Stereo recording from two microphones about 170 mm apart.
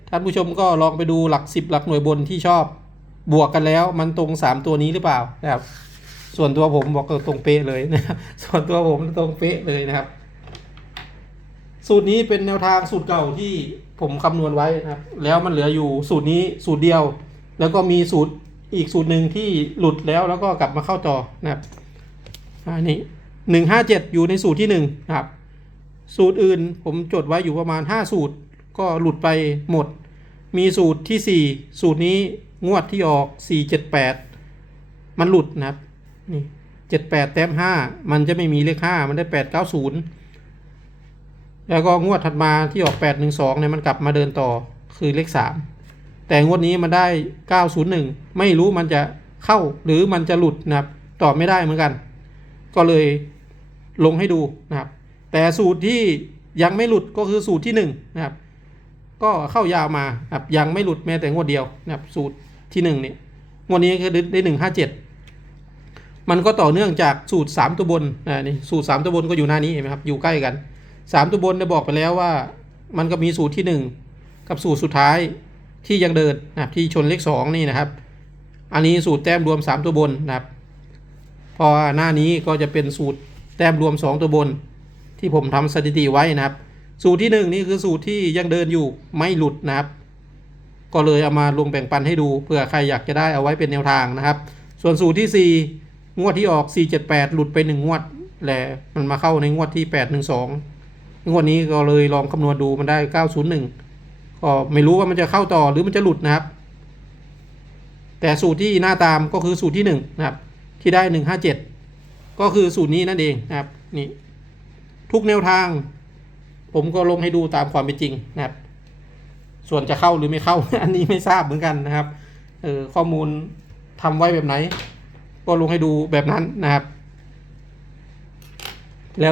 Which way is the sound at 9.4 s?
25° right (ahead or behind).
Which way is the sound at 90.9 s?
Centre (ahead or behind).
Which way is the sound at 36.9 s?
10° right (ahead or behind).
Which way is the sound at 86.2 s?
5° right (ahead or behind).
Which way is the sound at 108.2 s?
Centre (ahead or behind).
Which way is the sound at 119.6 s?
10° left (ahead or behind).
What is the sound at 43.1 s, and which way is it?
Speech, 5° right (ahead or behind).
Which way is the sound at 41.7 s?
5° right (ahead or behind).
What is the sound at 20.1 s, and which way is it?
Speech, 10° right (ahead or behind).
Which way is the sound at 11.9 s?
30° left (ahead or behind).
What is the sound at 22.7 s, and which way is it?
Speech, centre (ahead or behind).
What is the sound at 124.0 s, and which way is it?
A man's voice, 20° left (ahead or behind).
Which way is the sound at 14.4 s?
5° right (ahead or behind).